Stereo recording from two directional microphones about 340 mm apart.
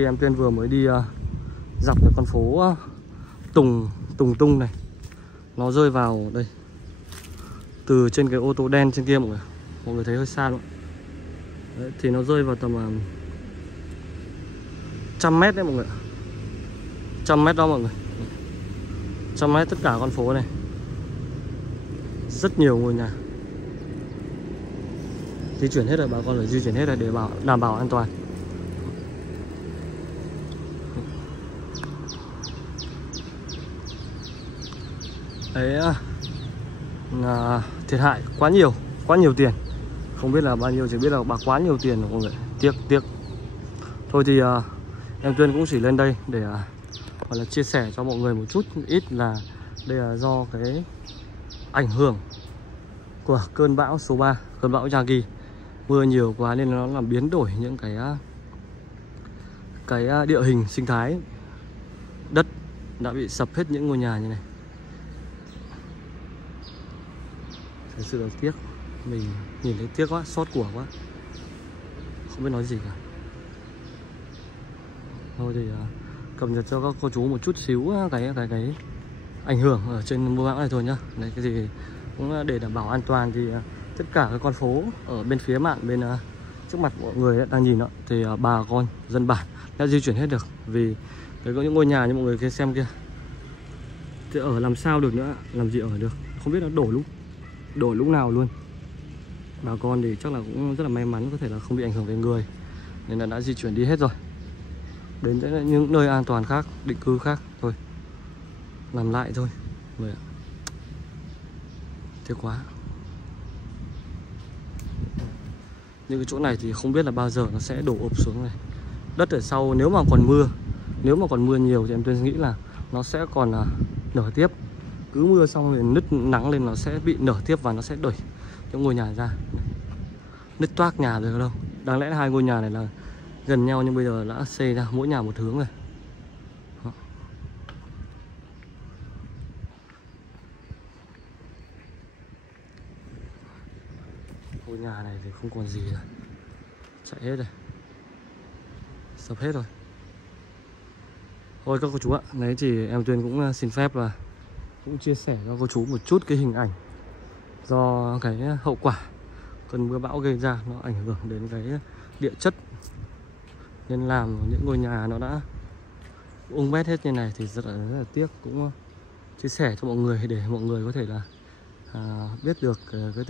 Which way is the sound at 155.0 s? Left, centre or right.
Centre.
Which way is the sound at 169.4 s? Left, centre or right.
Centre.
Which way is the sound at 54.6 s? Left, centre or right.
Centre.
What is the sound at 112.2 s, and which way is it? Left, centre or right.
Speech, centre.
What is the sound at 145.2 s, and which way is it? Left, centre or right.
Speech, centre.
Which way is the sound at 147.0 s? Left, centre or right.
Centre.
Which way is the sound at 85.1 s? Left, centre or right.
Centre.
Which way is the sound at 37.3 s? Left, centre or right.
Centre.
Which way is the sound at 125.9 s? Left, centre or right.
Centre.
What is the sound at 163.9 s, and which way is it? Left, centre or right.
Speech, centre.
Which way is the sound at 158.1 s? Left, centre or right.
Centre.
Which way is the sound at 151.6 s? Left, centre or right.
Centre.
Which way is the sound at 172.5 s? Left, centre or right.
Centre.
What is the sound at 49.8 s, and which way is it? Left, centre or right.
Speech, left.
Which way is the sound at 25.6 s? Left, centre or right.
Centre.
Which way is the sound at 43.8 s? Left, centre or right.
Centre.